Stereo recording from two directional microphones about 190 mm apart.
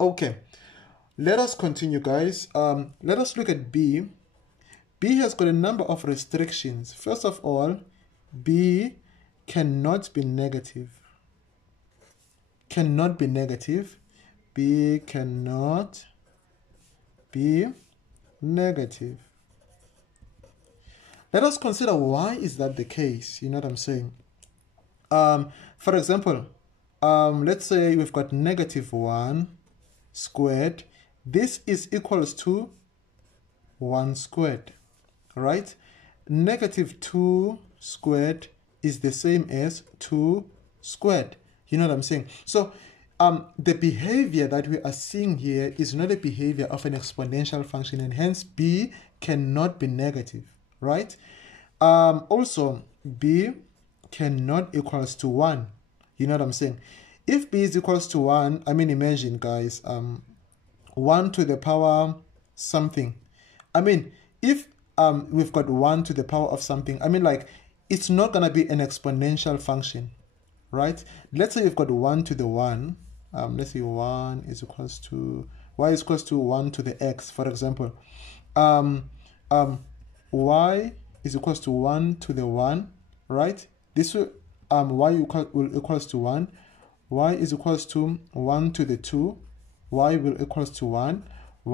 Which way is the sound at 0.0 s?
20° left (ahead or behind).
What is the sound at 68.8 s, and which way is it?
Speech, 35° left (ahead or behind).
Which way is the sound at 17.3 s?
40° left (ahead or behind).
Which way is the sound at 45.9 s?
30° left (ahead or behind).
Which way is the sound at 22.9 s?
30° left (ahead or behind).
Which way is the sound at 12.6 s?
40° left (ahead or behind).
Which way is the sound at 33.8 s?
40° left (ahead or behind).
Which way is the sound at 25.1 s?
40° left (ahead or behind).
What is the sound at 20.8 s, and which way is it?
Speech, 35° left (ahead or behind).